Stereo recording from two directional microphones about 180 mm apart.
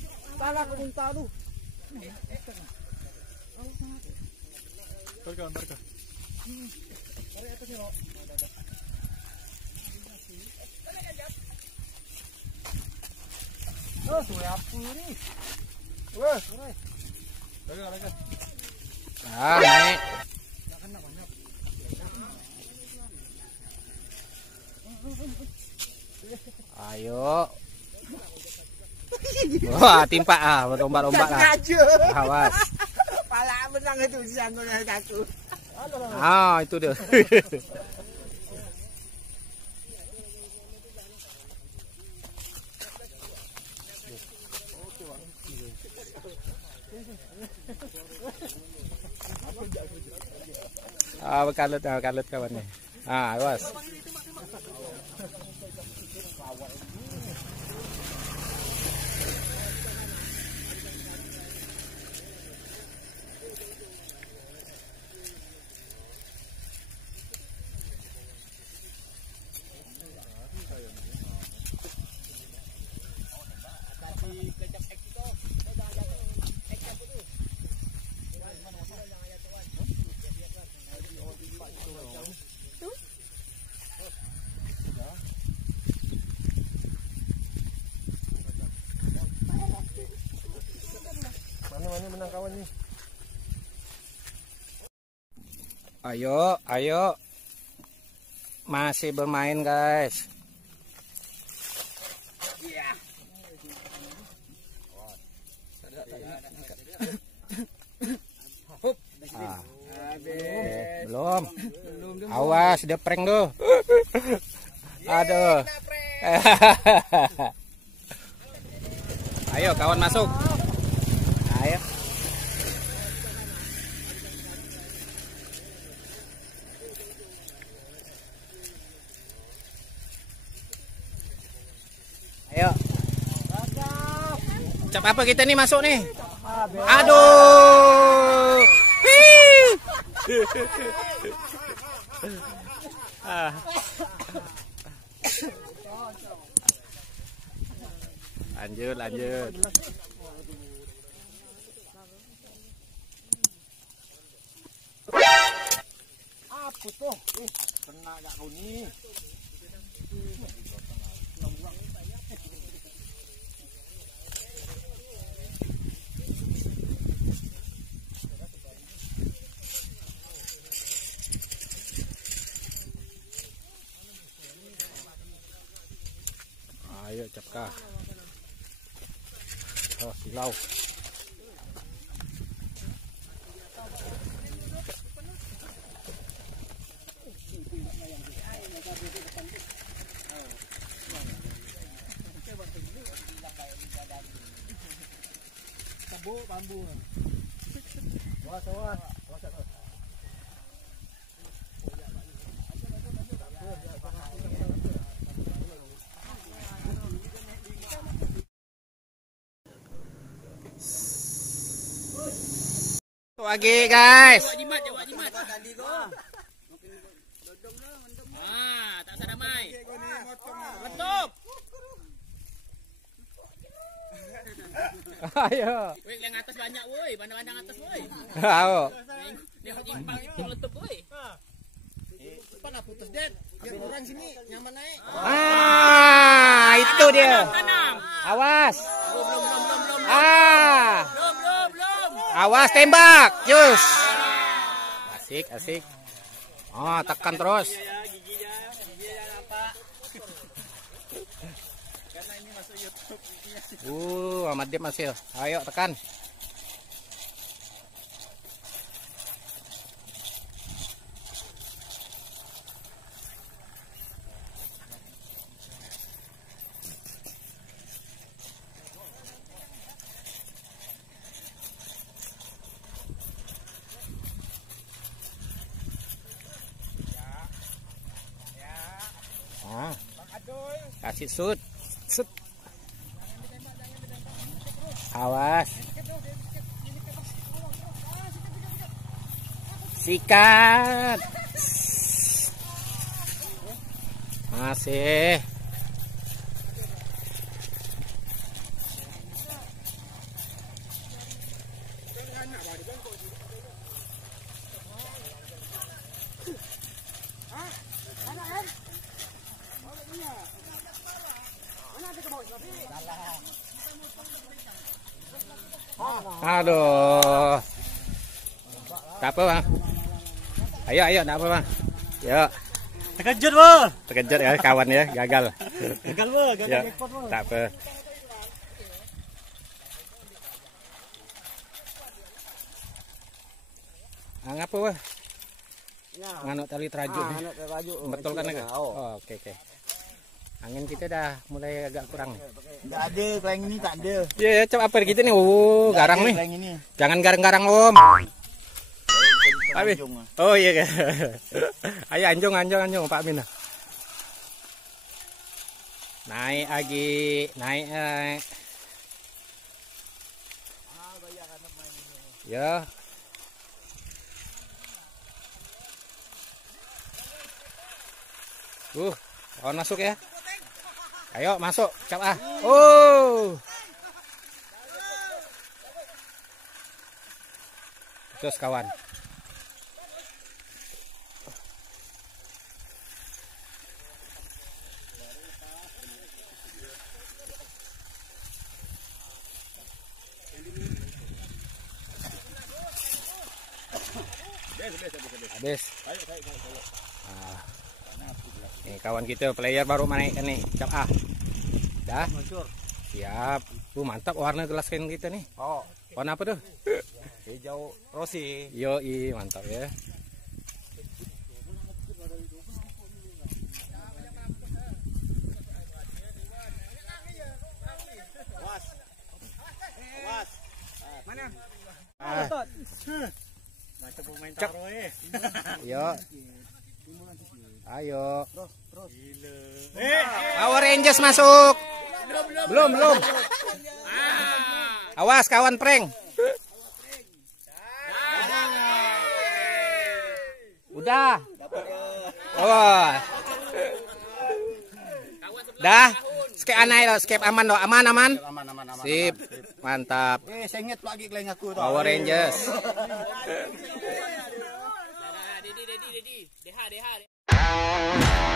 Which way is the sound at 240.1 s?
10° right (ahead or behind).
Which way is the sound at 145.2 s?
60° right (ahead or behind).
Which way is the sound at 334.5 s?
10° right (ahead or behind).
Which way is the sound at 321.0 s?
10° right (ahead or behind).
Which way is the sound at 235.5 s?
80° left.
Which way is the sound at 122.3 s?
50° left (ahead or behind).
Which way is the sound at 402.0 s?
5° right (ahead or behind).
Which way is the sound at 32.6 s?
60° right (ahead or behind).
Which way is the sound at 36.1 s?
Centre (ahead or behind).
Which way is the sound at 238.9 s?
75° left (ahead or behind).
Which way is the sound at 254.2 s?
Centre (ahead or behind).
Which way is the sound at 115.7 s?
65° left (ahead or behind).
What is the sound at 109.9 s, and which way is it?
Speech, 60° left (ahead or behind).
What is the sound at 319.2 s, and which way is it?
Speech, centre (ahead or behind).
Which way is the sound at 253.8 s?
15° right (ahead or behind).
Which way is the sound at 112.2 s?
Centre (ahead or behind).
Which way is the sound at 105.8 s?
70° left (ahead or behind).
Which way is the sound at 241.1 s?
90° left.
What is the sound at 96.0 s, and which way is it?
Speech, centre (ahead or behind).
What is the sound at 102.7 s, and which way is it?
Snake, 80° left.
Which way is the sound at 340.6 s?
5° right (ahead or behind).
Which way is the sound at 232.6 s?
55° left (ahead or behind).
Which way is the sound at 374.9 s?
70° right (ahead or behind).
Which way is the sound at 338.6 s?
20° right (ahead or behind).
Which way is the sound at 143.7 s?
40° right (ahead or behind).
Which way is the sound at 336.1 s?
15° right (ahead or behind).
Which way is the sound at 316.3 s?
5° left (ahead or behind).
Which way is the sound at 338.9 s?
5° right (ahead or behind).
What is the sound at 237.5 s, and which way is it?
Speech, 90° left.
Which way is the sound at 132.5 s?
10° left (ahead or behind).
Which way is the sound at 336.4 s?
Centre (ahead or behind).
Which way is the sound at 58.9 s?
50° left (ahead or behind).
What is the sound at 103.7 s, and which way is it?
Coin, 30° right (ahead or behind).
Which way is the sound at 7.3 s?
45° right (ahead or behind).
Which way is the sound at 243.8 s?
90° left.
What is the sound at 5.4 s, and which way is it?
Speech, 80° left.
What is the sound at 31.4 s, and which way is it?
Speech, 60° right (ahead or behind).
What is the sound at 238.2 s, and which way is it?
Speech, 10° right (ahead or behind).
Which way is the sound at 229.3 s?
80° left.